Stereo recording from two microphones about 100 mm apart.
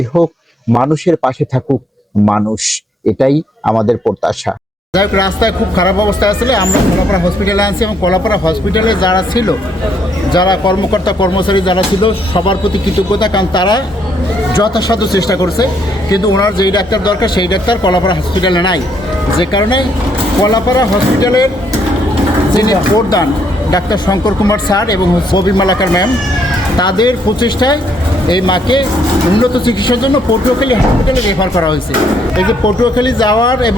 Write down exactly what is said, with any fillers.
হোক, মানুষের পাশে থাকুক মানুষ, এটাই আমাদের প্রত্যাশা। যাই হোক, রাস্তায় খুব খারাপ অবস্থা আসলে আমরা কলাপাড়া হসপিটালে আনছি এবং কলাপাড়া হসপিটালে যারা ছিল, যারা কর্মকর্তা কর্মচারী যারা ছিল, সবার প্রতি কৃতজ্ঞতা, কারণ তারা যথাসাধ্য চেষ্টা করছে। কিন্তু ওনার যেই ডাক্তার দরকার সেই ডাক্তার কলাপাড়া হসপিটালে নাই, যে কারণে কলাপাড়া হসপিটালের যিনি প্রধান ডাক্তার শঙ্কর কুমার স্যার এবং ববি মালাকার ম্যাম, তাদের প্রচেষ্টায় এই মাকে উন্নত চিকিৎসার জন্য পটুয়াখালী হসপিটালে রেফার করা হয়েছে। এই যে পটুয়াখালী যাওয়ার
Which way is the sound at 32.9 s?
45° left (ahead or behind).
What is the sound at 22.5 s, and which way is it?
Speech, 40° left (ahead or behind).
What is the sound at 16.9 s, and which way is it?
Speech, 50° left (ahead or behind).